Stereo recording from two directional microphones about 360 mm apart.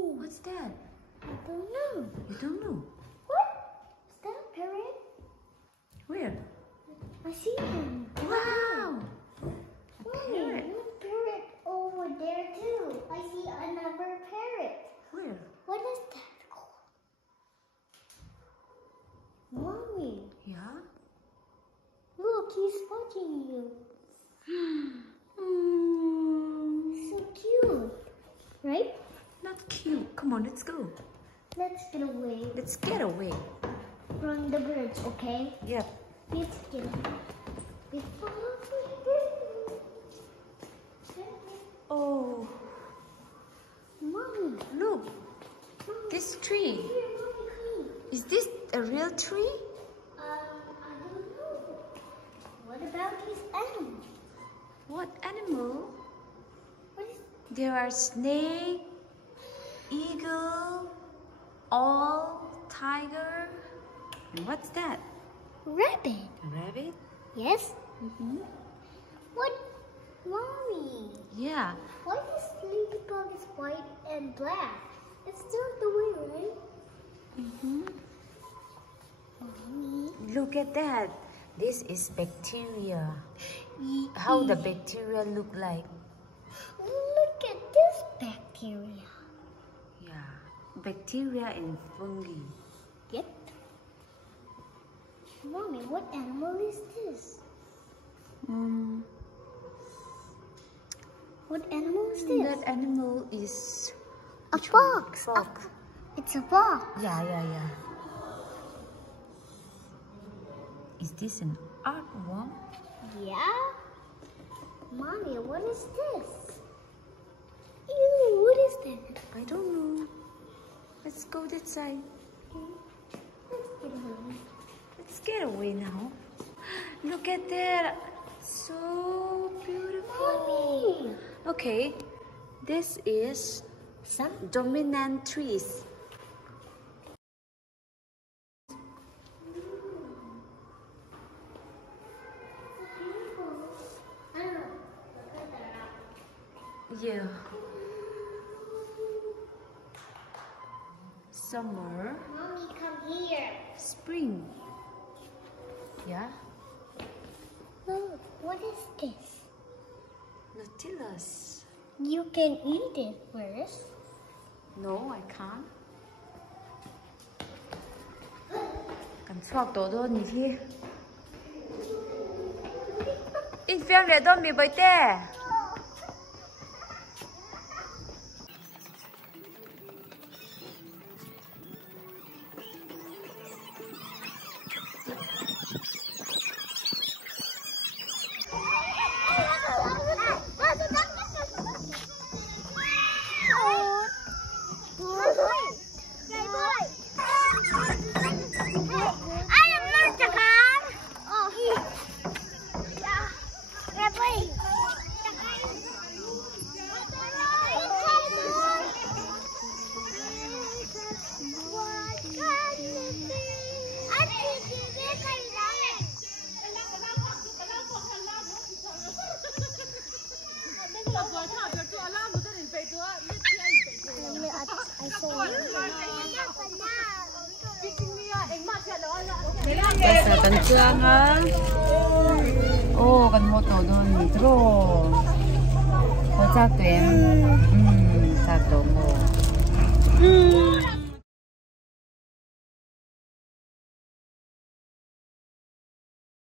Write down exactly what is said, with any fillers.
What's that? I don't know. You don't know? What? Is that a parrot? Where? I see him. Wow! A parrot. There's a parrot over there too. I see another parrot. Where? What is that called? Mommy. Yeah? Look, he's watching you. Mm. So cute. Right? Not cute. Come on, let's go. Let's get away. Let's get away. From the birds, okay? Yep. Let's get away. Let's follow the birds. Oh. Mommy. Look. Mommy. This tree. Here, Mommy, come. Is this a real tree? Um, I don't know. What about this animal? What animal? What is there are snake, eagle, owl, tiger. And what's that? Rabbit. A rabbit? Yes. Mm-hmm. What? Mommy. Yeah. Why is ladybug is white and black? It's not the way, right? Mm-hmm. Mommy. Look at that. This is bacteria. How the bacteria look like? Look at this bacteria. Yeah, bacteria and fungi. Yep. Mommy, what animal is this? Mm. What animal is this? That animal is a fox. Fox. It's a fox. Yeah, yeah, yeah. Is this an earthworm? Yeah. Mommy, what is this? Ew, what is that? I don't know. Let's go that side. Let's get away. Let's get away now. Look at that. So beautiful. Mommy. Okay. This is some dominant trees. Yeah. Summer. Mommy, come here. Spring. Yeah. Look, what is this? Nautilus. You can eat it first. No, I can't. 咁錯到多你睇。一方嚟都未俾得。Sa kancang ha. Oh, kan mo to don nitro. Ko sa tuen. Mm, sa to mo. Mm.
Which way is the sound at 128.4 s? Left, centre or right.
Centre.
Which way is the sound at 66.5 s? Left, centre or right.
Centre.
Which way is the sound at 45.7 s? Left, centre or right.
Centre.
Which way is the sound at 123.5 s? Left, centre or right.
Centre.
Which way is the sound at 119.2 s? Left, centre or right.
Centre.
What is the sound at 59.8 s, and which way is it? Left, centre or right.
A woman's voice, centre.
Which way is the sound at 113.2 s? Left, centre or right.
Centre.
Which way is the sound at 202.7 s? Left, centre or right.
Centre.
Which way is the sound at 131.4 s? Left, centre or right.
Centre.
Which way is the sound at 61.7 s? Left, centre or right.
Centre.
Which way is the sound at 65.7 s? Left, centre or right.
Left.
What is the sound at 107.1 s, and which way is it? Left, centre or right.
Speech, centre.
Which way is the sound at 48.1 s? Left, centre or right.
Centre.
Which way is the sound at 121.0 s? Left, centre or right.
Centre.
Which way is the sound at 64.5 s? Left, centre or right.
Centre.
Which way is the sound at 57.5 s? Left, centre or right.
Centre.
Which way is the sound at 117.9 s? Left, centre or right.
Centre.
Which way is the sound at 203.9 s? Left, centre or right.
Centre.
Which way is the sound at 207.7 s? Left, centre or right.
Centre.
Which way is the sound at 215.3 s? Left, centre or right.
Centre.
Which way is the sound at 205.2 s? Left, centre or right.
Centre.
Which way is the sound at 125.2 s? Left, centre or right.
Centre.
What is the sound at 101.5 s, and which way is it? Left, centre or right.
A woman's voice, centre.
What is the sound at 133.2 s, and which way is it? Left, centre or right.
A woman's voice, centre.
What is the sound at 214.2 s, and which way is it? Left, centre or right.
Children playing, left.